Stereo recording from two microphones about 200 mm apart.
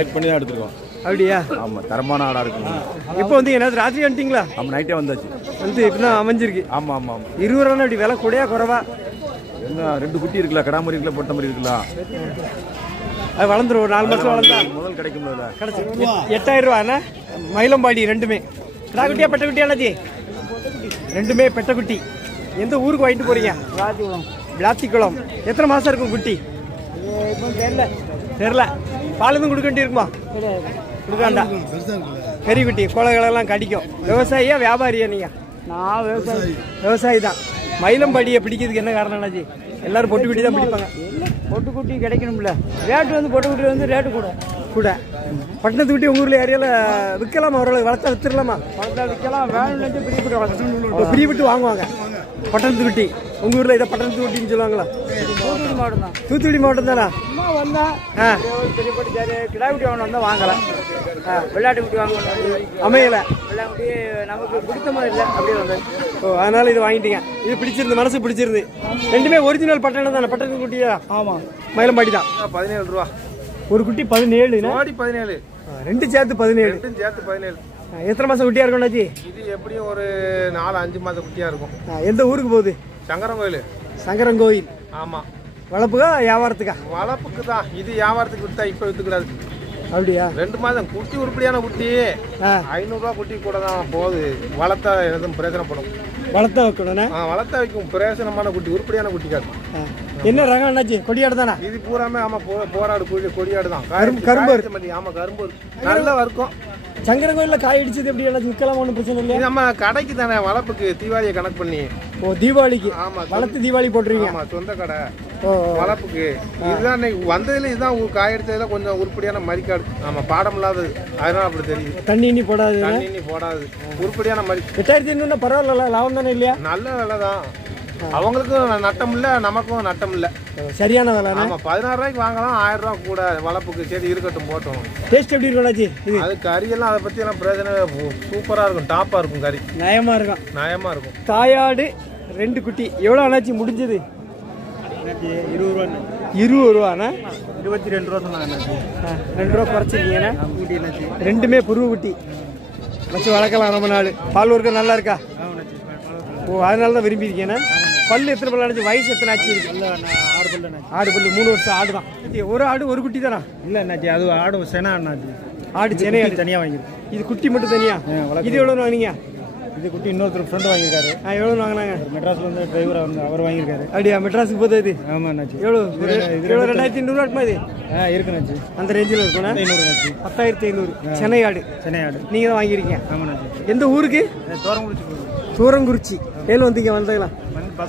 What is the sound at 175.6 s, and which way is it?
A man's voice, 10° right (ahead or behind).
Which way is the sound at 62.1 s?
15° right (ahead or behind).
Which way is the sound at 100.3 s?
30° left (ahead or behind).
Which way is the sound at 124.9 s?
25° left (ahead or behind).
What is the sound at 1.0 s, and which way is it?
A man's voice, centre (ahead or behind).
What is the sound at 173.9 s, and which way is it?
A man's voice, centre (ahead or behind).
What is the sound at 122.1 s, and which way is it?
Speech, 30° left (ahead or behind).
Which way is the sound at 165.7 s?
Centre (ahead or behind).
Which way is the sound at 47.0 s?
15° left (ahead or behind).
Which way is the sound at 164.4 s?
55° left (ahead or behind).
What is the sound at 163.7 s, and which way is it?
Speech, 45° left (ahead or behind).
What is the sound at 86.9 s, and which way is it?
Speech, 5° right (ahead or behind).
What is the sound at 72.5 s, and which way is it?
Speech, 10° right (ahead or behind).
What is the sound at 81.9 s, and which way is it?
A man's voice, 15° left (ahead or behind).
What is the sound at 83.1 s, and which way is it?
Speech, 5° right (ahead or behind).